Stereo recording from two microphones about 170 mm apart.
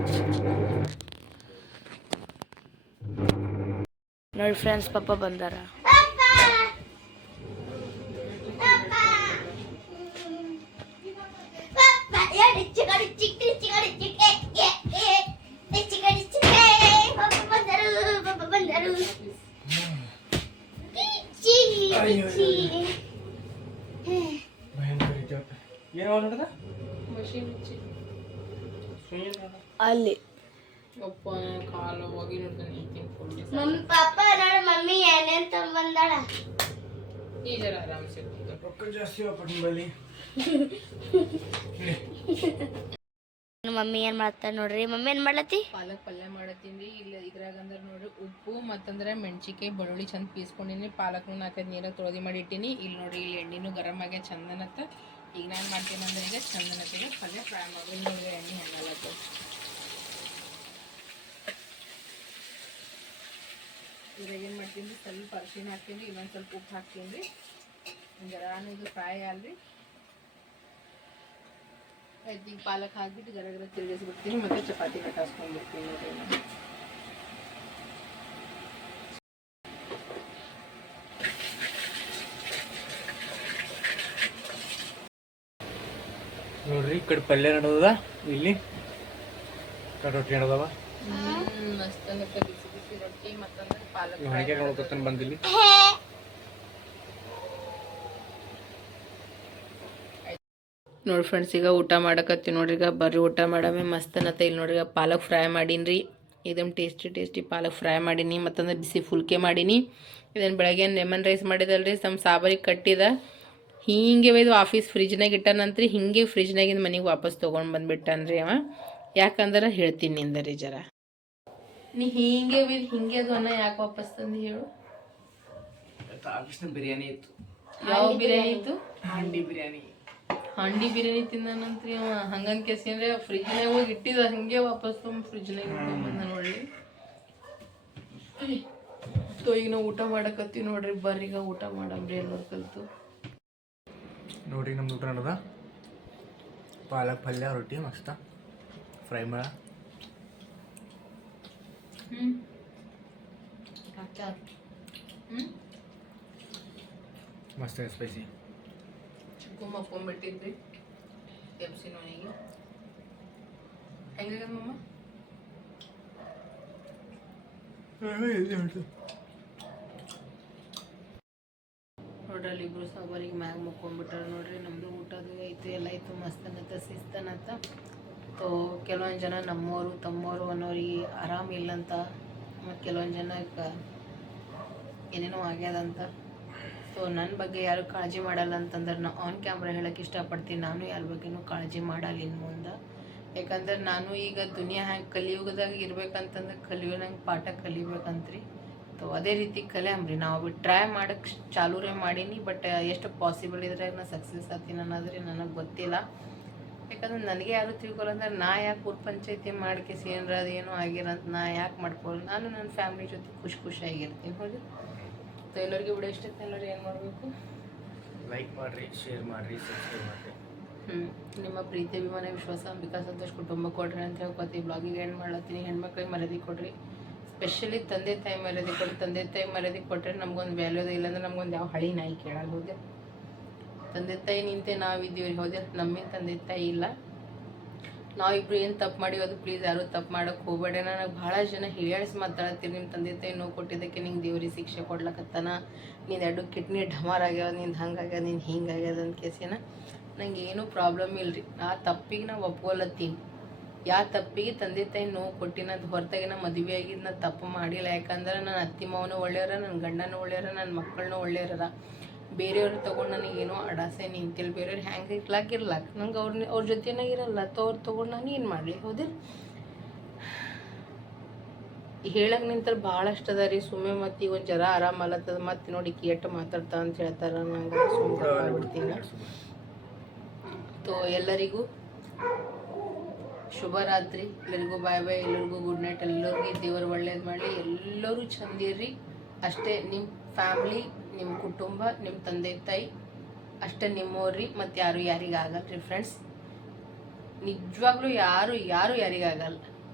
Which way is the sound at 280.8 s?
10° right (ahead or behind).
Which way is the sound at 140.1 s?
20° right (ahead or behind).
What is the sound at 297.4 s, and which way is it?
A woman's voice, 10° right (ahead or behind).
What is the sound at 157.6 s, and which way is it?
Speech, 20° right (ahead or behind).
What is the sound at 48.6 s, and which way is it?
Speech, 70° left (ahead or behind).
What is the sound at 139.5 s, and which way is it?
A man's voice, 40° right (ahead or behind).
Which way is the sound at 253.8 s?
15° right (ahead or behind).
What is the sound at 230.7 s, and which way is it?
Speech, 10° right (ahead or behind).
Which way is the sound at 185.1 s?
15° right (ahead or behind).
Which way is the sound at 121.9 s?
15° right (ahead or behind).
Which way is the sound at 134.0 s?
10° right (ahead or behind).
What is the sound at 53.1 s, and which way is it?
Speech, 50° left (ahead or behind).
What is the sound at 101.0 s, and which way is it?
Speech, 10° right (ahead or behind).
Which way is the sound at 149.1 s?
15° right (ahead or behind).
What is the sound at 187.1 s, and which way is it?
Speech, 15° right (ahead or behind).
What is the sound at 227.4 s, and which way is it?
A woman's voice, 10° right (ahead or behind).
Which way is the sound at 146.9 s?
20° right (ahead or behind).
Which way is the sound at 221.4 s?
15° right (ahead or behind).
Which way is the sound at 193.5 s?
15° right (ahead or behind).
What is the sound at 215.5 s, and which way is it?
Speech, 10° right (ahead or behind).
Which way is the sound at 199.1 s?
15° right (ahead or behind).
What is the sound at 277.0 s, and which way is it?
A woman's voice, 5° right (ahead or behind).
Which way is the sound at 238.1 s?
10° right (ahead or behind).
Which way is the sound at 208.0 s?
15° right (ahead or behind).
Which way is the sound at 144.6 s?
15° right (ahead or behind).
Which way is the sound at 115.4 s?
5° right (ahead or behind).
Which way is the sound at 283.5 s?
20° right (ahead or behind).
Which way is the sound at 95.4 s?
5° right (ahead or behind).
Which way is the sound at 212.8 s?
15° right (ahead or behind).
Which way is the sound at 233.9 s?
15° right (ahead or behind).